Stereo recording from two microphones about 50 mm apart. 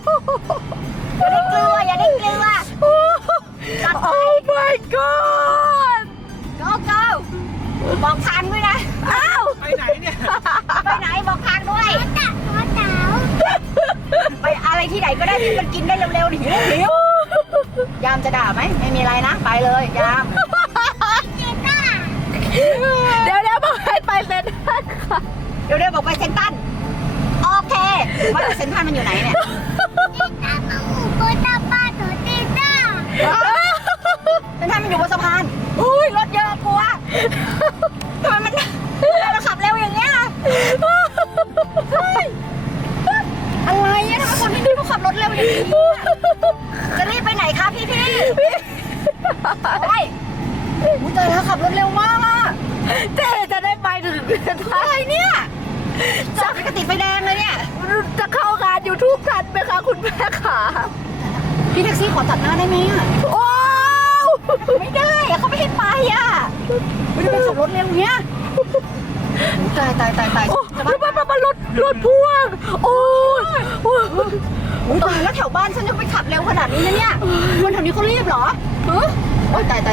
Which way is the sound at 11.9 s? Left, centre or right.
Left.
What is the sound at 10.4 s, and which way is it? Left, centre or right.
Hubbub, centre.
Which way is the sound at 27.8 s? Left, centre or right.
Centre.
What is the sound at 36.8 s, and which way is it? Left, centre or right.
Vehicle, centre.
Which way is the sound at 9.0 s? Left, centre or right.
Left.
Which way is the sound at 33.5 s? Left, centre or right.
Centre.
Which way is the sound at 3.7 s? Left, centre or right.
Left.